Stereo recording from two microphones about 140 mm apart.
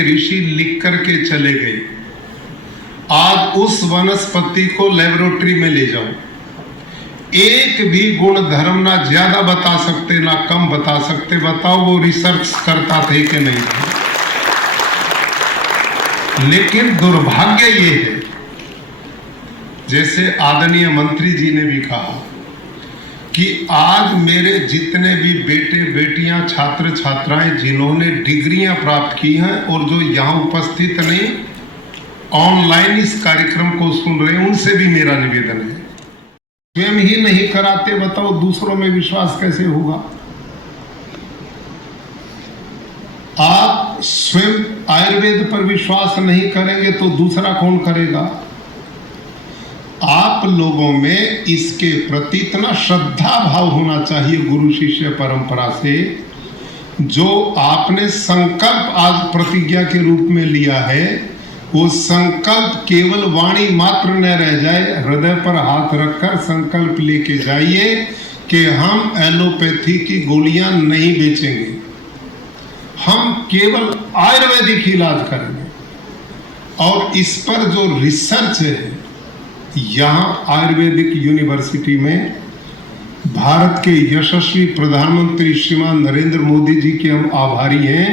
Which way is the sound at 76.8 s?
55° left (ahead or behind).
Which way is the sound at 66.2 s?
55° left (ahead or behind).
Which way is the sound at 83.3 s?
55° left (ahead or behind).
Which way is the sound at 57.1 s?
55° left (ahead or behind).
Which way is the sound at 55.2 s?
55° left (ahead or behind).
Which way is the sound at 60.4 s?
50° left (ahead or behind).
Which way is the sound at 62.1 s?
55° left (ahead or behind).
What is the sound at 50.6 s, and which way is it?
Speech, 55° left (ahead or behind).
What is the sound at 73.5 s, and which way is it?
Speech, 60° left (ahead or behind).